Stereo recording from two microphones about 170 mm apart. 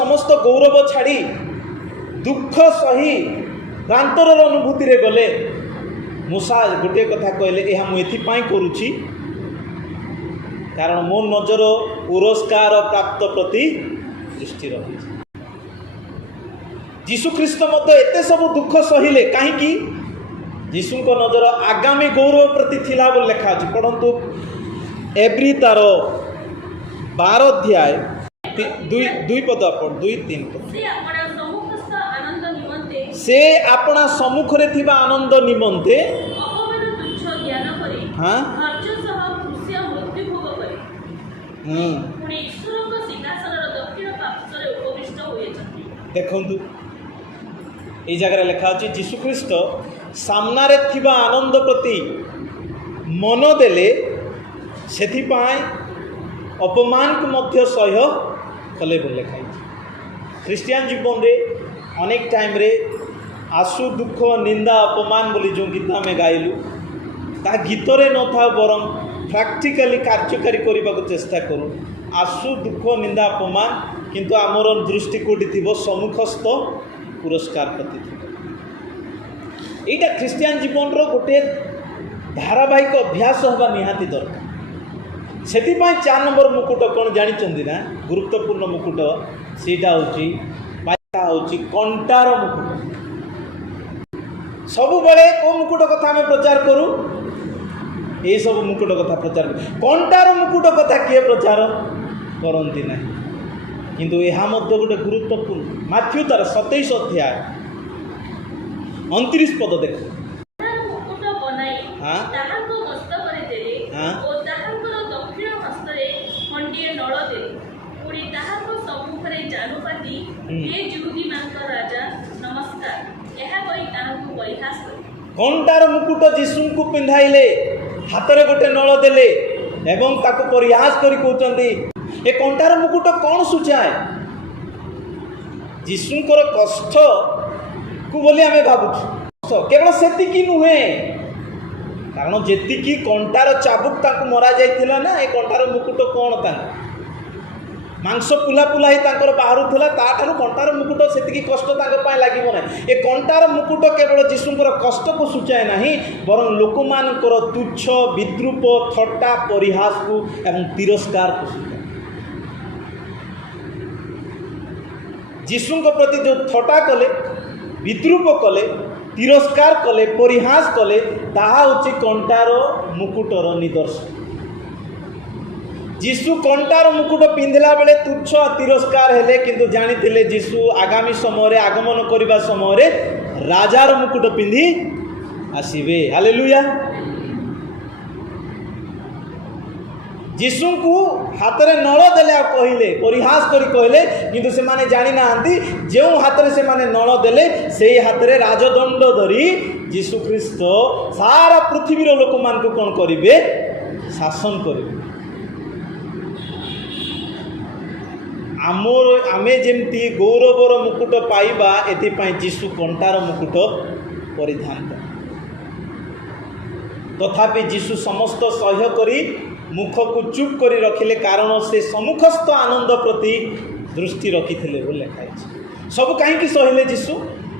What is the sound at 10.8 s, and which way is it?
A man's voice, 45° left (ahead or behind).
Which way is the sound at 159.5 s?
45° left (ahead or behind).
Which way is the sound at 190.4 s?
45° left (ahead or behind).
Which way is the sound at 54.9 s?
45° left (ahead or behind).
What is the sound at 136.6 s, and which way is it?
A woman's voice, 50° left (ahead or behind).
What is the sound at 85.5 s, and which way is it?
A man's voice, 45° left (ahead or behind).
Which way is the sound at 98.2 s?
45° left (ahead or behind).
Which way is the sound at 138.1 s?
45° left (ahead or behind).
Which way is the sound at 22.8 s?
45° left (ahead or behind).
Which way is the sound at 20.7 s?
45° left (ahead or behind).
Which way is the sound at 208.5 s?
45° left (ahead or behind).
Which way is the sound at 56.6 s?
45° left (ahead or behind).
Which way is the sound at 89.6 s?
45° left (ahead or behind).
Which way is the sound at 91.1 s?
45° left (ahead or behind).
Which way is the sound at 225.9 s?
50° left (ahead or behind).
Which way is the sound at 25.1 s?
40° left (ahead or behind).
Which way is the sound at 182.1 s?
45° left (ahead or behind).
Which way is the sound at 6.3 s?
45° left (ahead or behind).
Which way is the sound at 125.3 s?
45° left (ahead or behind).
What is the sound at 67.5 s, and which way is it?
A man's voice, 45° left (ahead or behind).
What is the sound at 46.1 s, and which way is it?
Speech, 40° left (ahead or behind).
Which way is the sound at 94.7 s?
45° left (ahead or behind).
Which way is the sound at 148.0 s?
45° left (ahead or behind).